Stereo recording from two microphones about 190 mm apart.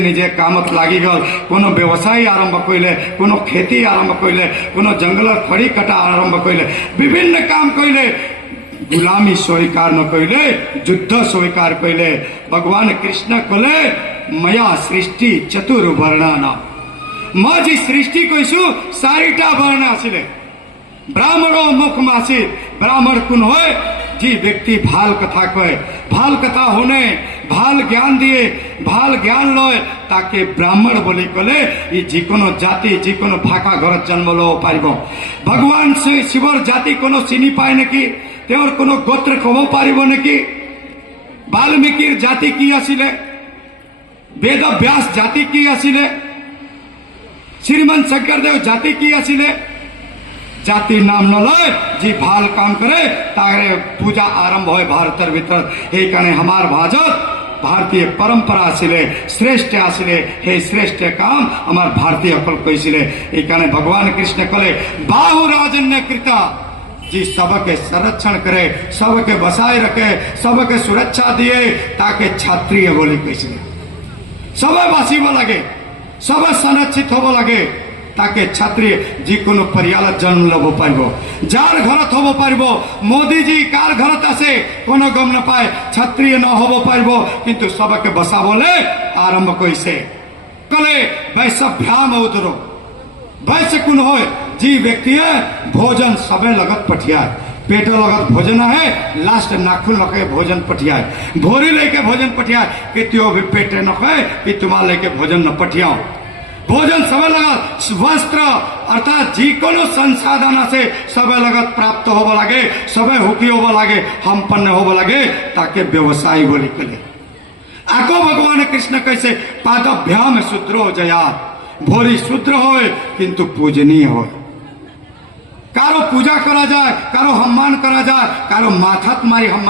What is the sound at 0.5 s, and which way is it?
A man's voice, 50° right (ahead or behind).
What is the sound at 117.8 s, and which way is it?
A man's voice, 65° right (ahead or behind).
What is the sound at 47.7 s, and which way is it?
A man's voice, 55° right (ahead or behind).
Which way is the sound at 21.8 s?
55° right (ahead or behind).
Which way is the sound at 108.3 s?
65° right (ahead or behind).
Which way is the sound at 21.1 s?
50° right (ahead or behind).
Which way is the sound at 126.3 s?
50° right (ahead or behind).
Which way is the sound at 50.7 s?
55° right (ahead or behind).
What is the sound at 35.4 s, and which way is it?
A man's voice, 55° right (ahead or behind).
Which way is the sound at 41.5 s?
50° right (ahead or behind).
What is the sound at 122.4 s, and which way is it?
A man's voice, 65° right (ahead or behind).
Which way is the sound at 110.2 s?
65° right (ahead or behind).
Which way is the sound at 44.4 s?
55° right (ahead or behind).